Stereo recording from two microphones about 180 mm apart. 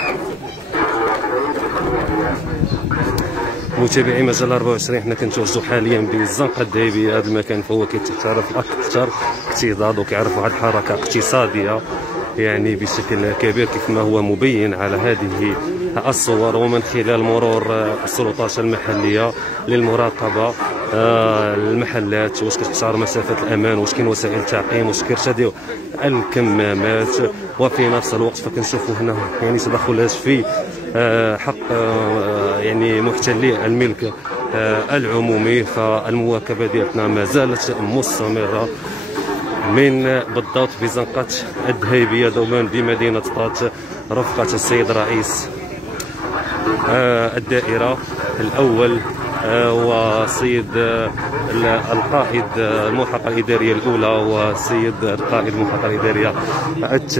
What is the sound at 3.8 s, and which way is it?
Speech, 10° right (ahead or behind).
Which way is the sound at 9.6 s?
10° right (ahead or behind).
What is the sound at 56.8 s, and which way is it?
Speech, 15° right (ahead or behind).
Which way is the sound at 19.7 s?
5° right (ahead or behind).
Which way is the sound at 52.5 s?
Centre (ahead or behind).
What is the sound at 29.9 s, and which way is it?
Speech, 10° right (ahead or behind).